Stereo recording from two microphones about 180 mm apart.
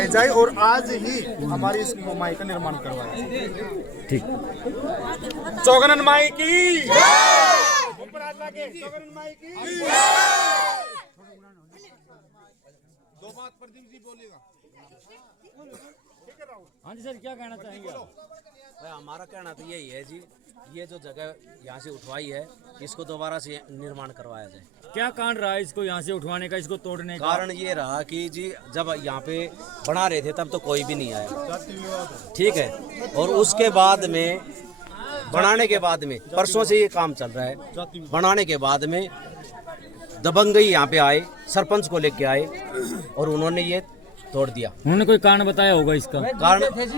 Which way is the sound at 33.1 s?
5° right (ahead or behind).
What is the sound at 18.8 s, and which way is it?
A man's voice, 5° right (ahead or behind).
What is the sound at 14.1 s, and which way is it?
Speech, 60° left (ahead or behind).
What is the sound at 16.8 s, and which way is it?
A man's voice, 45° left (ahead or behind).